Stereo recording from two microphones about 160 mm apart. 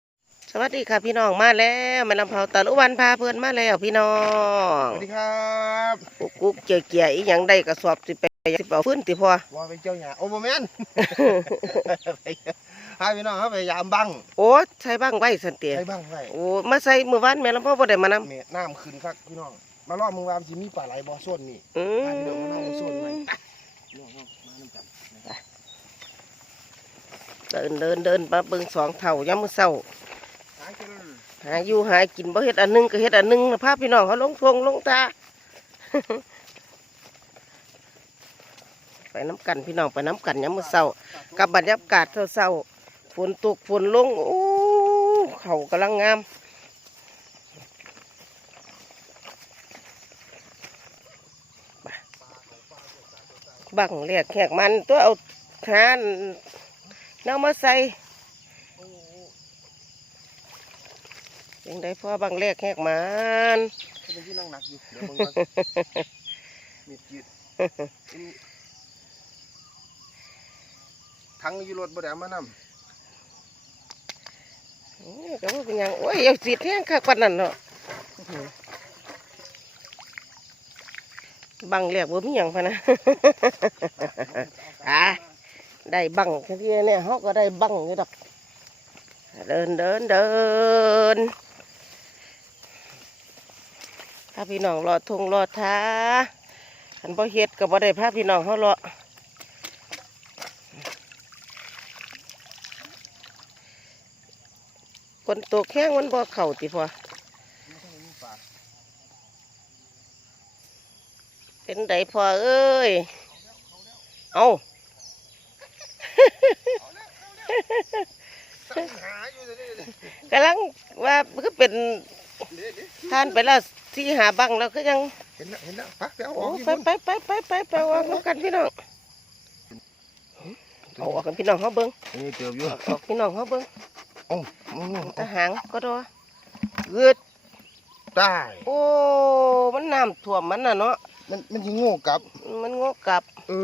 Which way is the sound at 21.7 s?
Centre (ahead or behind).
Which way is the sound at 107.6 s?
5° right (ahead or behind).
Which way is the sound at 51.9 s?
15° right (ahead or behind).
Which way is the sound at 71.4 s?
Centre (ahead or behind).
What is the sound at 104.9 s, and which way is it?
Speech, centre (ahead or behind).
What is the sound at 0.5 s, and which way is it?
Speech, centre (ahead or behind).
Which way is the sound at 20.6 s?
40° left (ahead or behind).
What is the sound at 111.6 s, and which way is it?
Speech, centre (ahead or behind).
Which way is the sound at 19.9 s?
15° left (ahead or behind).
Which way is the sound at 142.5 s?
5° left (ahead or behind).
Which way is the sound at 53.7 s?
10° right (ahead or behind).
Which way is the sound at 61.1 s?
Centre (ahead or behind).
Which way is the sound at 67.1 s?
Centre (ahead or behind).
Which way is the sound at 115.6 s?
Centre (ahead or behind).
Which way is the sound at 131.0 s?
5° right (ahead or behind).